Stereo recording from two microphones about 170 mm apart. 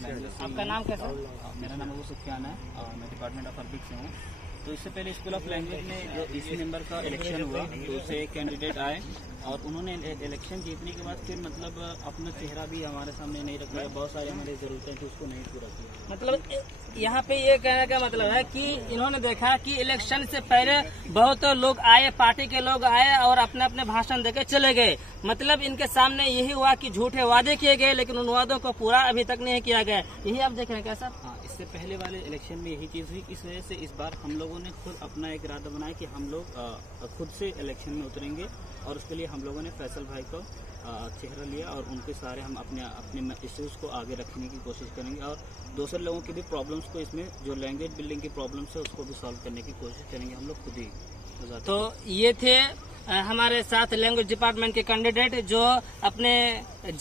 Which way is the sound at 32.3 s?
10° right (ahead or behind).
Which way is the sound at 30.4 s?
15° right (ahead or behind).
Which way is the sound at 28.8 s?
5° left (ahead or behind).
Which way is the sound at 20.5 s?
5° right (ahead or behind).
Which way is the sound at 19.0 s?
25° left (ahead or behind).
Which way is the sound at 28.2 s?
10° right (ahead or behind).